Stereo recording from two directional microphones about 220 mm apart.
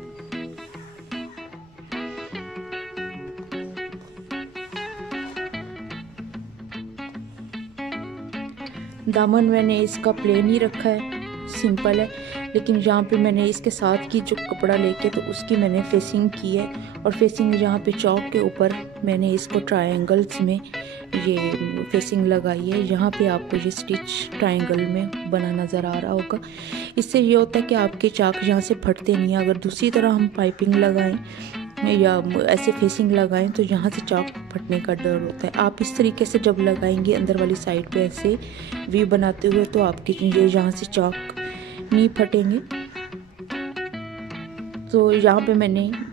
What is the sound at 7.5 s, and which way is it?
Music, centre (ahead or behind).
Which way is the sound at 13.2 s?
55° right (ahead or behind).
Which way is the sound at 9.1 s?
50° right (ahead or behind).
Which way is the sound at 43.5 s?
Centre (ahead or behind).